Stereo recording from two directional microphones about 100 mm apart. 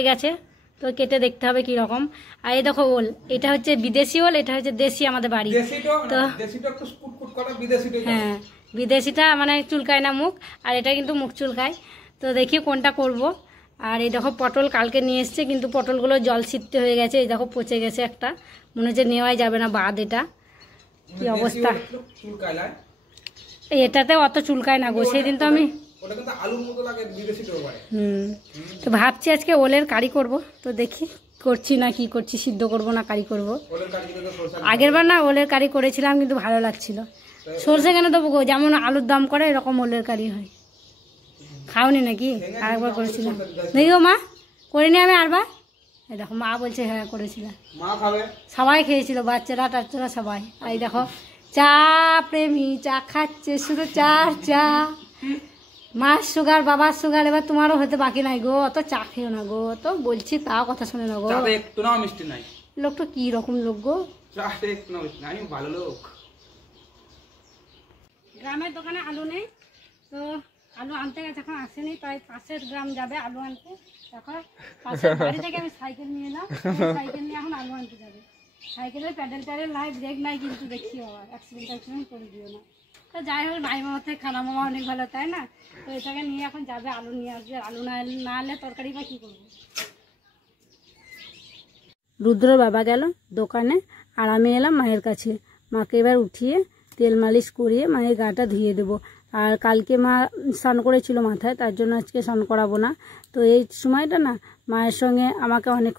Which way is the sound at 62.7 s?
10° left (ahead or behind).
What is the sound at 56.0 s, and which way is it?
A woman's voice, centre (ahead or behind).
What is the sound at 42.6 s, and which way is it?
Speech, 25° right (ahead or behind).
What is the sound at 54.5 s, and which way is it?
Female singing, 5° right (ahead or behind).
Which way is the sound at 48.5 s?
Centre (ahead or behind).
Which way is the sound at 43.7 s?
5° left (ahead or behind).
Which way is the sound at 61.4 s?
10° right (ahead or behind).